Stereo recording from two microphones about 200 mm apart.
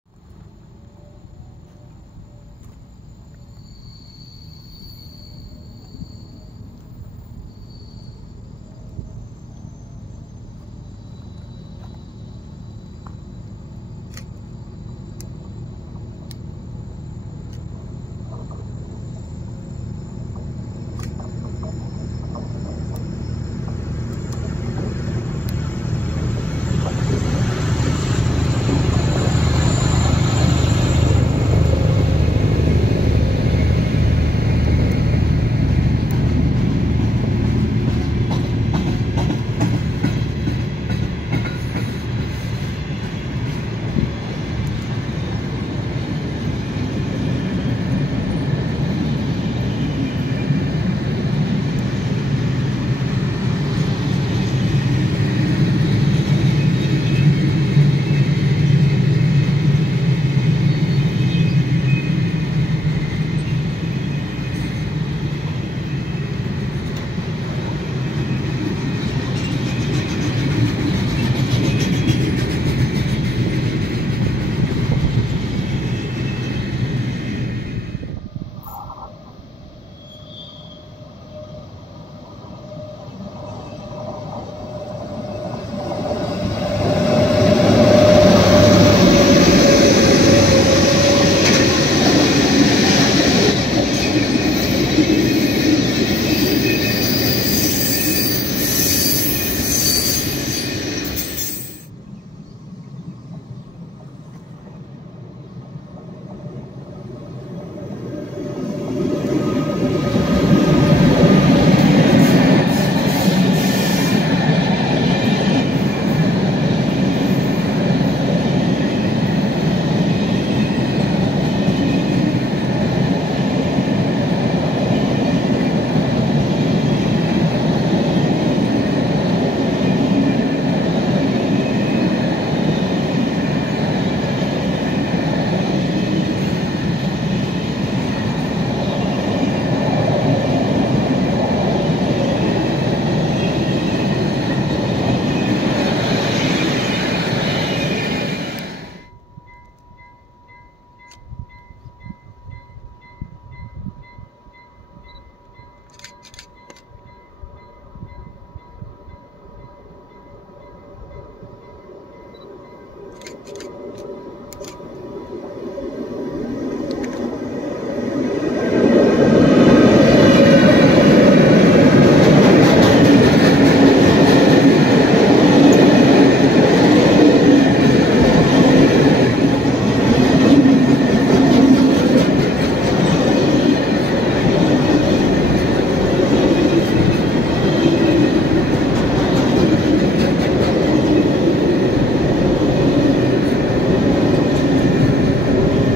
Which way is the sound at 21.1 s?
15° left (ahead or behind).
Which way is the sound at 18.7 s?
20° left (ahead or behind).